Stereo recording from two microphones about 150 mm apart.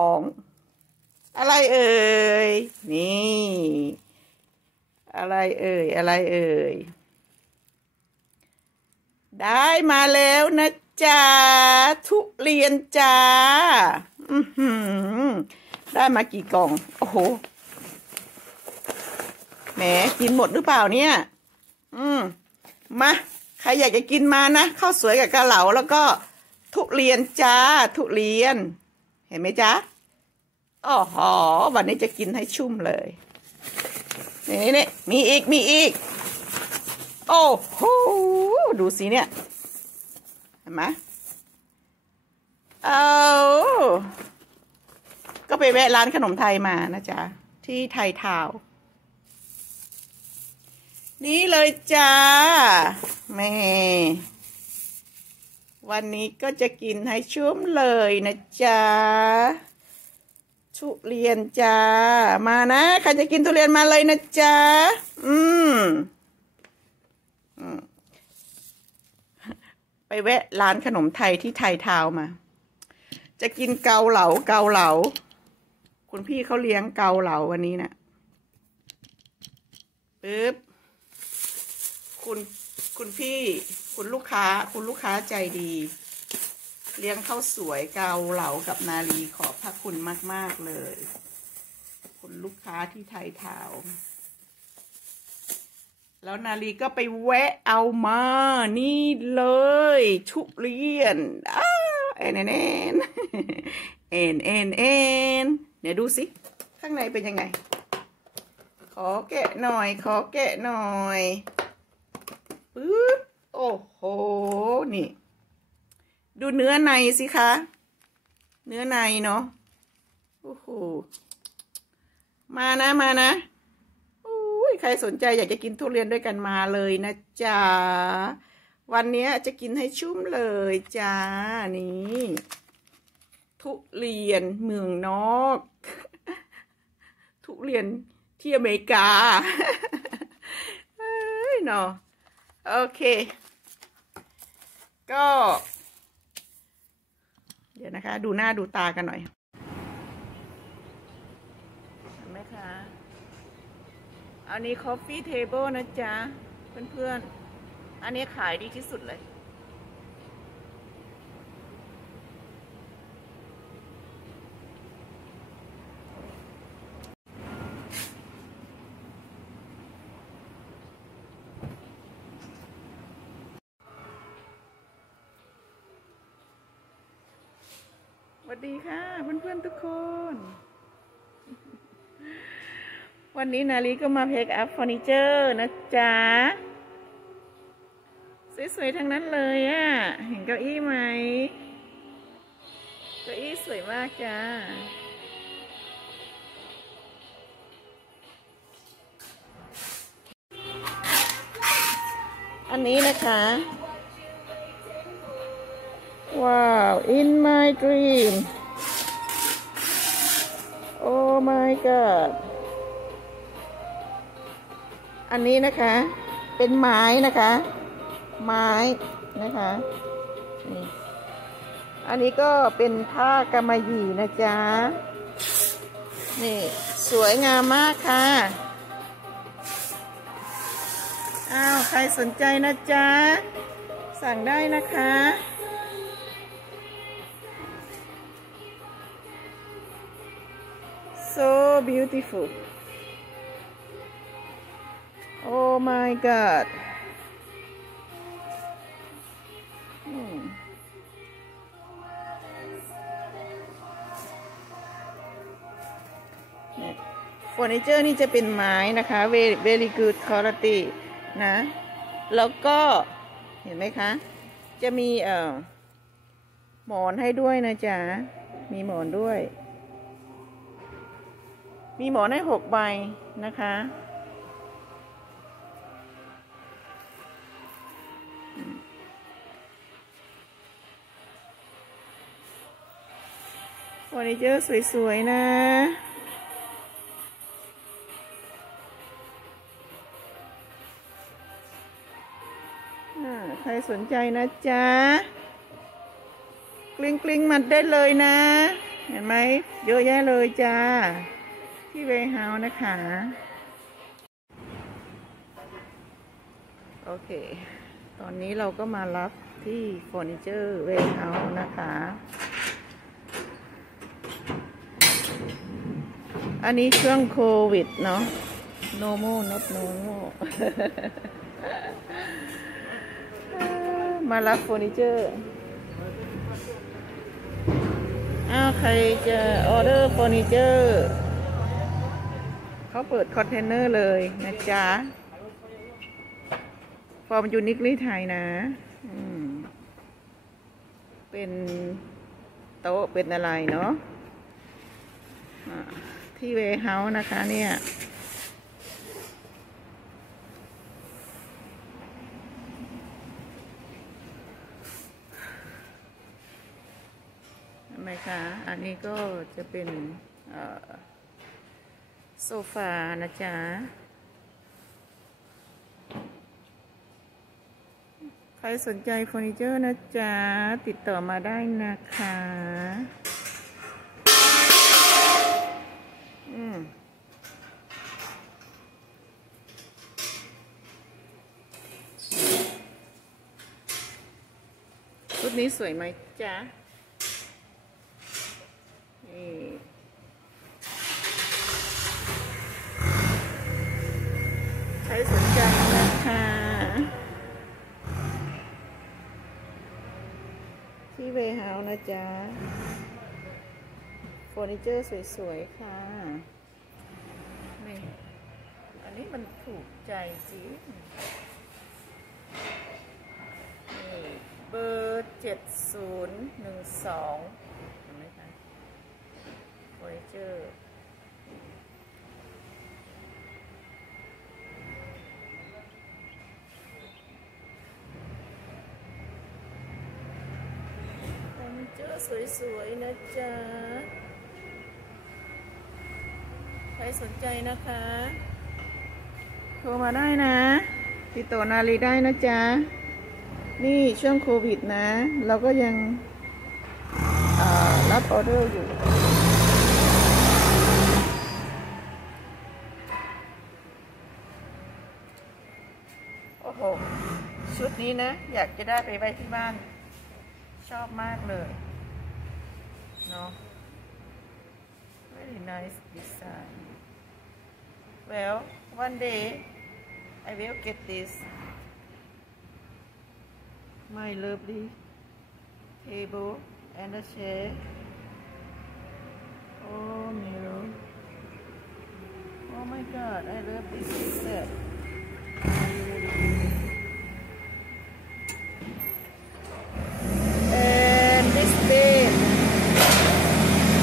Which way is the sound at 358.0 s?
10° right (ahead or behind).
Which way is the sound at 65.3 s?
10° left (ahead or behind).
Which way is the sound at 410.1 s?
15° right (ahead or behind).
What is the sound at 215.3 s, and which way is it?
A woman's voice, 10° left (ahead or behind).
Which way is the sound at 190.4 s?
10° right (ahead or behind).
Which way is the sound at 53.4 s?
20° right (ahead or behind).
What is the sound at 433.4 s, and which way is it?
Speech, 30° right (ahead or behind).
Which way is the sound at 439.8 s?
25° right (ahead or behind).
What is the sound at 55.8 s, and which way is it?
Speech, 10° right (ahead or behind).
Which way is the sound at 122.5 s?
10° right (ahead or behind).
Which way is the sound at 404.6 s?
30° left (ahead or behind).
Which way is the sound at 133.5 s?
10° right (ahead or behind).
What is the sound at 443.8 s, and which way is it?
Speech, 15° left (ahead or behind).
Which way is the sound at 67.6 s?
5° left (ahead or behind).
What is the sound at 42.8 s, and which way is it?
A woman's voice, 10° right (ahead or behind).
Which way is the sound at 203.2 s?
25° left (ahead or behind).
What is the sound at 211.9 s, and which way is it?
A woman's voice, 30° left (ahead or behind).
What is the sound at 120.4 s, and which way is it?
Rodents, 5° right (ahead or behind).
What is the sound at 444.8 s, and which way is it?
Speech, 20° left (ahead or behind).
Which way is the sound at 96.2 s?
Centre (ahead or behind).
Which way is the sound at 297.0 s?
10° right (ahead or behind).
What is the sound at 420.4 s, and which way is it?
Speech, 15° right (ahead or behind).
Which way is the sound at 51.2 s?
15° right (ahead or behind).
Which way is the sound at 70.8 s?
10° left (ahead or behind).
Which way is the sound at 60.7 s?
5° right (ahead or behind).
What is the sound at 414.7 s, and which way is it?
Speech, 15° right (ahead or behind).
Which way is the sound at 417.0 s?
15° right (ahead or behind).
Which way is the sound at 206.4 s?
10° left (ahead or behind).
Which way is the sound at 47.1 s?
10° right (ahead or behind).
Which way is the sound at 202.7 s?
35° left (ahead or behind).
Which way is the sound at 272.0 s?
Centre (ahead or behind).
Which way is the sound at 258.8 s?
Centre (ahead or behind).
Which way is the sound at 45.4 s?
5° right (ahead or behind).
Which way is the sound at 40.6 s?
15° right (ahead or behind).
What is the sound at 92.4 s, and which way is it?
Speech, centre (ahead or behind).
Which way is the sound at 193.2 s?
Centre (ahead or behind).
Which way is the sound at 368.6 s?
20° right (ahead or behind).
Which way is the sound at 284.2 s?
10° right (ahead or behind).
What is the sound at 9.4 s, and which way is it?
Speech, 5° right (ahead or behind).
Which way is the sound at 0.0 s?
15° right (ahead or behind).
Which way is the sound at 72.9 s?
Centre (ahead or behind).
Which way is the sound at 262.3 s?
Centre (ahead or behind).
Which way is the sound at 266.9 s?
Centre (ahead or behind).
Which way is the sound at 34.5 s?
5° right (ahead or behind).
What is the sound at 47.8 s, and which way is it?
Speech, 10° right (ahead or behind).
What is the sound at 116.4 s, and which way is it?
A woman's voice, 10° right (ahead or behind).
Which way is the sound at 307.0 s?
5° right (ahead or behind).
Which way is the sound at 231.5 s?
15° right (ahead or behind).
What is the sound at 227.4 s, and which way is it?
Speech, 15° left (ahead or behind).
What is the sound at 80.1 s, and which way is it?
Speech, 5° right (ahead or behind).